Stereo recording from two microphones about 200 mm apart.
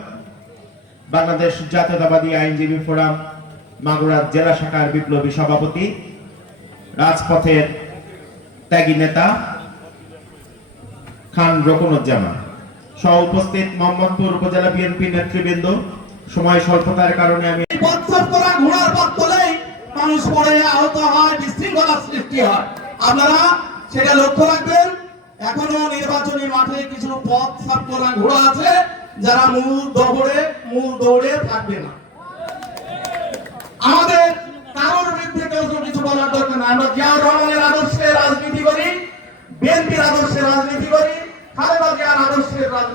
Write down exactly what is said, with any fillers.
বাংলাদেশ জাতীয়তাবাদী আইনজীবী ফোরাম মাগুরা জেলা শাখার বিপ্লবী সভাপতি, রাজপথের ত্যাগী নেতা খান রকুনুজ্জামান সহ উপস্থিত মোহাম্মদপুর উপজেলা বিএনপি নেতৃবৃন্দ, সময় স্বল্পতার কারণে আমি মানুষ পড়ে আহত হয়, বিশৃঙ্খলা সৃষ্টি হয়। আপনারা সেটা লক্ষ্য রাখবেন। এখনো নির্বাচনী মাঠে কিছু পথ সাফ করা ঘোড়া আছে যারা মূল দৌড়ে মূল দৌড়ে থাকবে না। আমাদের কারোর বিরুদ্ধে কেউ কিছু বলার দরকার না। আমরা জিয়াউর রহমানের আদর্শে রাজনীতি করি, বিএনপির আদর্শে রাজনীতি করি, খালেদা জিয়ার আদর্শের রাজনীতি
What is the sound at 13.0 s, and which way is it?
A man's voice, 65° left (ahead or behind).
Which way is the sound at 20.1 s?
15° left (ahead or behind).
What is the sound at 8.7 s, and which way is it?
A man's voice, 60° left (ahead or behind).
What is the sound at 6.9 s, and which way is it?
A man's voice, 60° left (ahead or behind).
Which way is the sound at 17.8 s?
15° left (ahead or behind).